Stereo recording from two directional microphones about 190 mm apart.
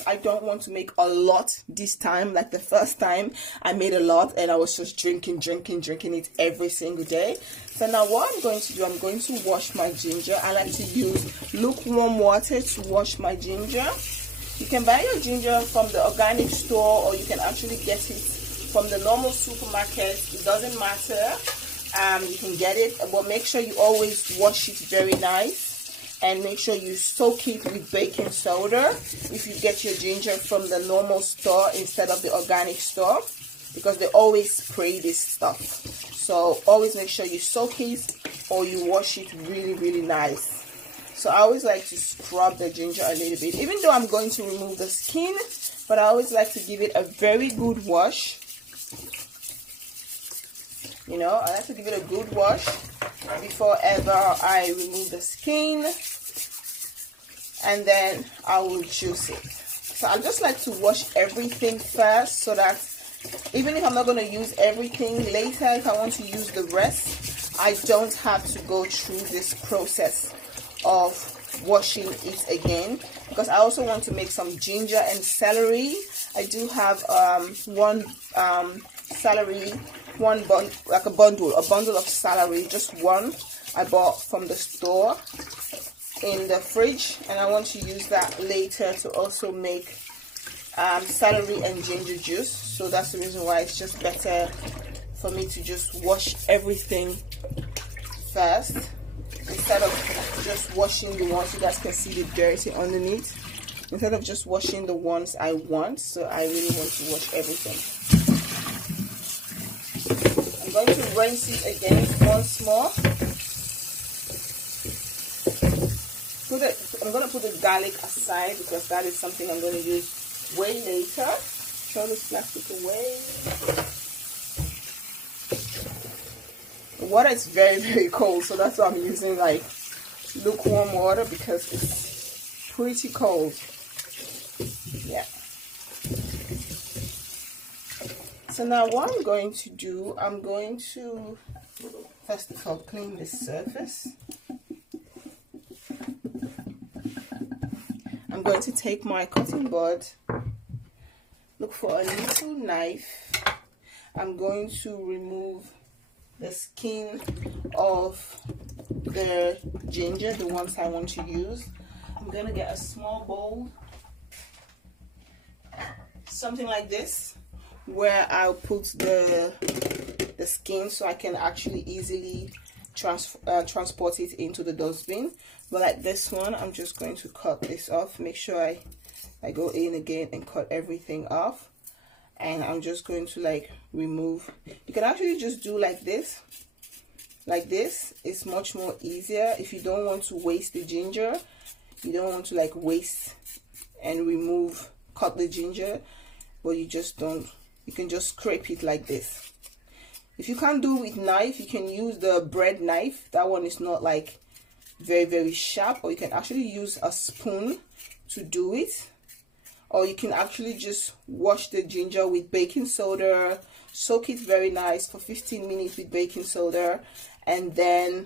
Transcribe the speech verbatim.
I don't want to make a lot this time. Like the first time I made a lot and I was just drinking, drinking, drinking it every single day. So now what I'm going to do, I'm going to wash my ginger. I like to use lukewarm water to wash my ginger. You can buy your ginger from the organic store, or you can actually get it from the normal supermarket. It doesn't matter. Um, you can get it, but make sure you always wash it very nice. And make sure you soak it with baking soda if you get your ginger from the normal store instead of the organic store, because they always spray this stuff. So always make sure you soak it or you wash it really, really nice. So I always like to scrub the ginger a little bit, even though I'm going to remove the skin, but I always like to give it a very good wash. You know, I like to give it a good wash before ever I remove the skin, and then I will juice it. So I just like to wash everything first, so that even if I'm not going to use everything later, if I want to use the rest, I don't have to go through this process of washing it again. Because I also want to make some ginger and celery. I do have um, one um, celery, one bun like a bundle, a bundle of celery, just one I bought from the store in the fridge, and I want to use that later to also make um, celery and ginger juice. So that's the reason why it's just better for me to just wash everything first instead of just washing the ones you guys can see the dirty underneath. Instead of just washing the ones I want, so I really want to wash everything. I'm going to rinse it again once more. Put it, I'm going to put the garlic aside because that is something I'm going to use way later. Throw this plastic away. The water is very, very cold, so that's why I'm using like lukewarm water, because it's pretty cold. Yeah. So now what I'm going to do, I'm going to first of all clean the surface. I'm going to take my cutting board, look for a little knife. I'm going to remove the skin of the ginger, the ones I want to use. I'm going to get a small bowl, something like this, where I'll put the the skin so I can actually easily trans uh, transport it into the dustbin. But like this one, I'm just going to cut this off. Make sure I I go in again and cut everything off, and I'm just going to like remove. You can actually just do like this, like this. It's much more easier if you don't want to waste the ginger. You don't want to like waste and remove, cut the ginger, but you just don't. You can just scrape it like this. If you can't do it with knife, you can use the bread knife. That one is not like very, very sharp, or you can actually use a spoon to do it. Or you can actually just wash the ginger with baking soda, soak it very nice for fifteen minutes with baking soda, and then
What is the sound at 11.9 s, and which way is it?
Speech, 35° right (ahead or behind).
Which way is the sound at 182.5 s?
35° right (ahead or behind).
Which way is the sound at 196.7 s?
35° right (ahead or behind).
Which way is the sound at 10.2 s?
30° right (ahead or behind).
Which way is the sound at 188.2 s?
30° right (ahead or behind).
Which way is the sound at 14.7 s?
15° right (ahead or behind).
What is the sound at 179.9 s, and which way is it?
Speech, 40° right (ahead or behind).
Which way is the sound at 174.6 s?
30° right (ahead or behind).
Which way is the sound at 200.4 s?
30° right (ahead or behind).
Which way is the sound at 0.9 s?
40° right (ahead or behind).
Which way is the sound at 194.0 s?
35° right (ahead or behind).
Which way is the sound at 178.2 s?
40° right (ahead or behind).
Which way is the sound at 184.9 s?
35° right (ahead or behind).